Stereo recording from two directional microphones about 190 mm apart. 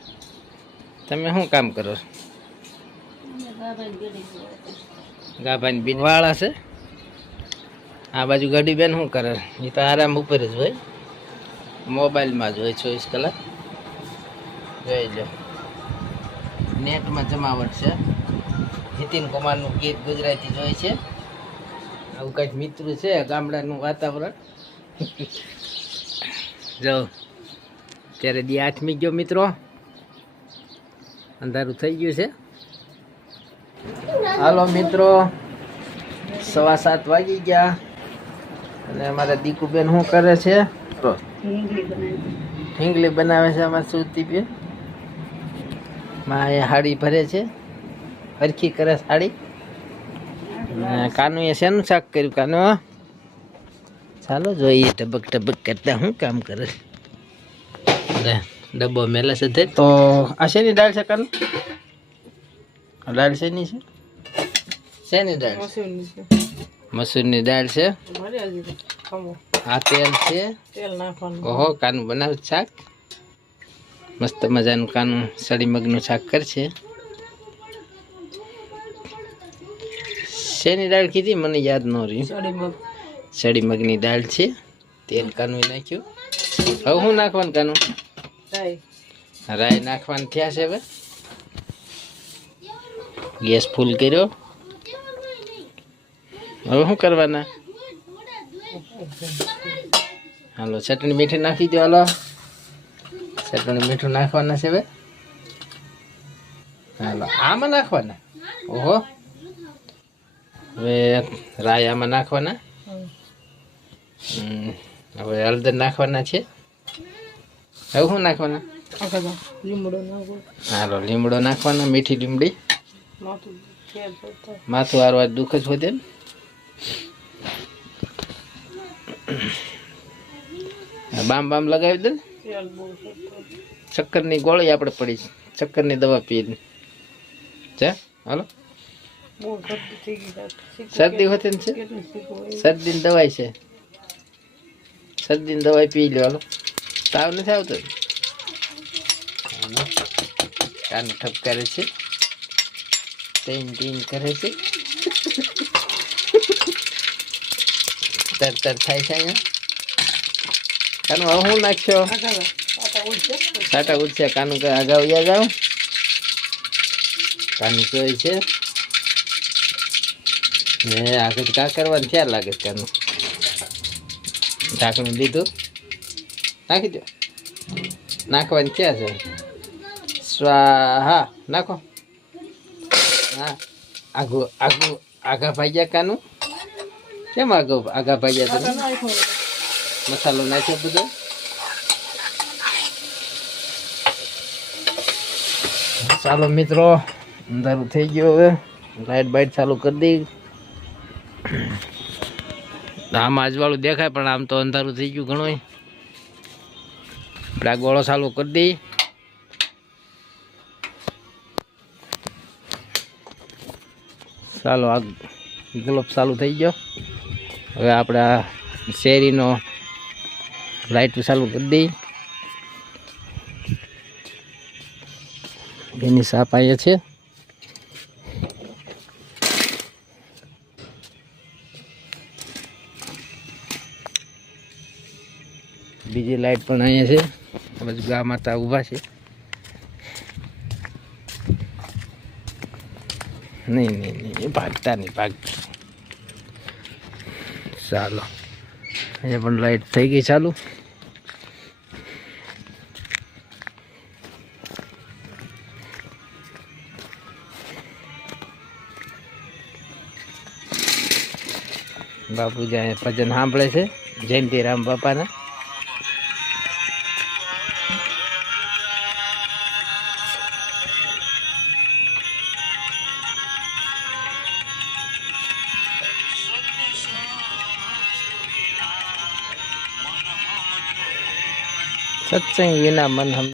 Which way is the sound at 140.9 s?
10° left (ahead or behind).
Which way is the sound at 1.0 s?
15° right (ahead or behind).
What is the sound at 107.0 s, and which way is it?
Speech, 10° left (ahead or behind).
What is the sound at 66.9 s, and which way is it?
Speech, 5° left (ahead or behind).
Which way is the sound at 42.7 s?
10° left (ahead or behind).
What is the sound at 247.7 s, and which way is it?
Speech, 10° right (ahead or behind).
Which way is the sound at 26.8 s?
5° right (ahead or behind).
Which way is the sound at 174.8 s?
5° left (ahead or behind).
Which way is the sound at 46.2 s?
10° left (ahead or behind).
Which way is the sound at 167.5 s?
15° left (ahead or behind).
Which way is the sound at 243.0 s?
5° right (ahead or behind).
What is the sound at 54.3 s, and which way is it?
Speech, 15° right (ahead or behind).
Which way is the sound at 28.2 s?
15° left (ahead or behind).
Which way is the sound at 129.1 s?
5° left (ahead or behind).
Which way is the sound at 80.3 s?
Centre (ahead or behind).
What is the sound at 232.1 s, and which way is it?
Music, 60° right (ahead or behind).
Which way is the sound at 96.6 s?
5° left (ahead or behind).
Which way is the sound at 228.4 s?
55° right (ahead or behind).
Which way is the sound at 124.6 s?
10° left (ahead or behind).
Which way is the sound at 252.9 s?
10° right (ahead or behind).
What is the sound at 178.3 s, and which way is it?
Speech, 10° left (ahead or behind).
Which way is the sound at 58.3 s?
5° left (ahead or behind).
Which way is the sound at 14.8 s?
Centre (ahead or behind).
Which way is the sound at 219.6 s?
45° right (ahead or behind).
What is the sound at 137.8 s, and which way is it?
Speech, 10° left (ahead or behind).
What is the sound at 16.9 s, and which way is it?
Speech, 10° left (ahead or behind).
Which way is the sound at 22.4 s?
5° right (ahead or behind).